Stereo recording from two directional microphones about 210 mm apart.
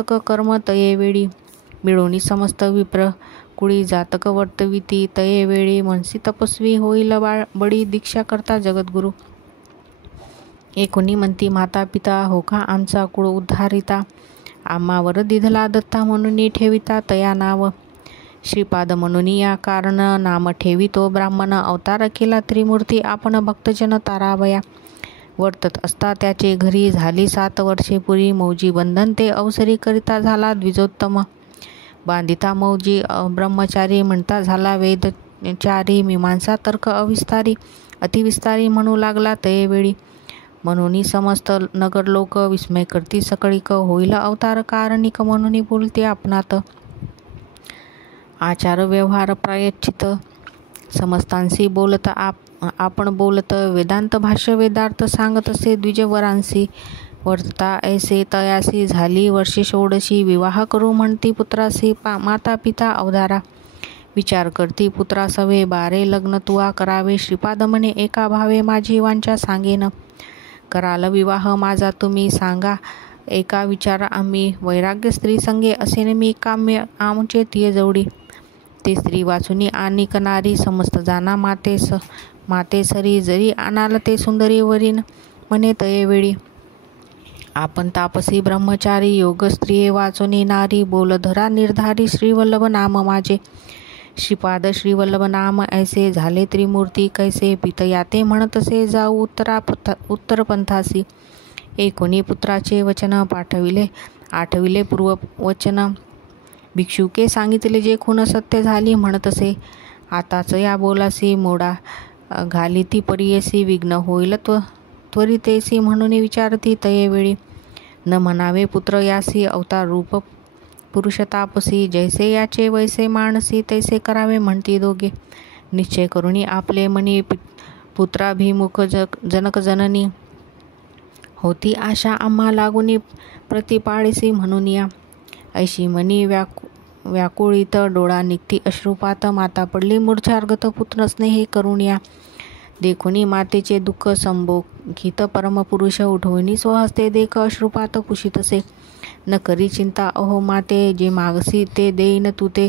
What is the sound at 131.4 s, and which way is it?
Speech, 50° right (ahead or behind).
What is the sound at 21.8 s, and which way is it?
Speech, 55° right (ahead or behind).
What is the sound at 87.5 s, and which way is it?
Speech, 55° right (ahead or behind).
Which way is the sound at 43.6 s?
55° right (ahead or behind).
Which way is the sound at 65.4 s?
55° right (ahead or behind).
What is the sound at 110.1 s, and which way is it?
Speech, 50° right (ahead or behind).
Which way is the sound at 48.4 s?
55° right (ahead or behind).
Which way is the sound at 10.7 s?
55° right (ahead or behind).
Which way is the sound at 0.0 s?
50° right (ahead or behind).